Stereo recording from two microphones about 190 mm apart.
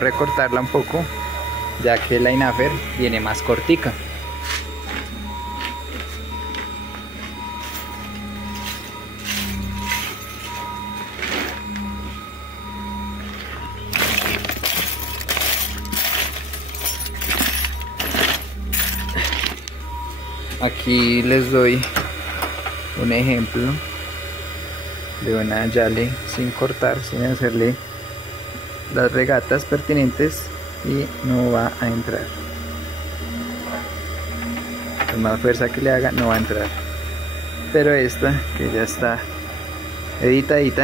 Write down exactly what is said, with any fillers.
recortarla un poco, ya que la Inafer viene más cortica. Aquí les doy un ejemplo de una yale sin cortar, sin hacerle las regatas pertinentes, y no va a entrar. Por más fuerza que le haga, no va a entrar. Pero esta, que ya está editadita,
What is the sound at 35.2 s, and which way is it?
Speech, 20° left (ahead or behind).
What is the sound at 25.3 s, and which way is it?
Speech, 25° left (ahead or behind).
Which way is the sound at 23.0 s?
30° left (ahead or behind).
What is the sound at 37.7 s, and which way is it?
Speech, 20° left (ahead or behind).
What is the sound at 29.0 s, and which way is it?
Speech, 15° left (ahead or behind).